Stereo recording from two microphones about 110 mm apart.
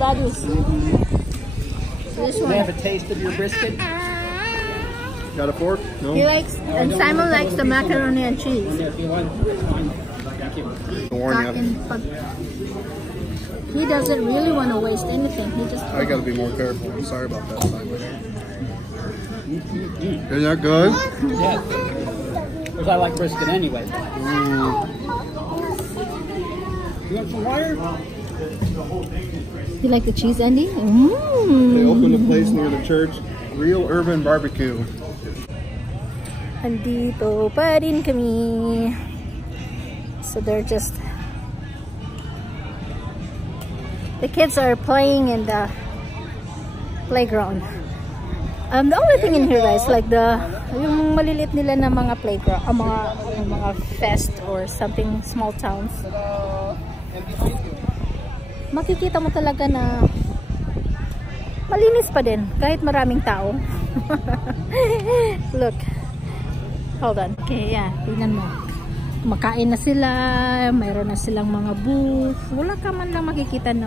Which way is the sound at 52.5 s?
20° left (ahead or behind).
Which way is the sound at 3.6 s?
20° right (ahead or behind).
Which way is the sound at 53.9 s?
30° left (ahead or behind).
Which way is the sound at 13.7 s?
40° right (ahead or behind).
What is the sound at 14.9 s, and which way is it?
A woman's voice, 50° right (ahead or behind).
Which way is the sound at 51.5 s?
30° left (ahead or behind).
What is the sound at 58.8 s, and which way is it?
A woman's voice, 35° left (ahead or behind).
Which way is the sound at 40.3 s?
10° left (ahead or behind).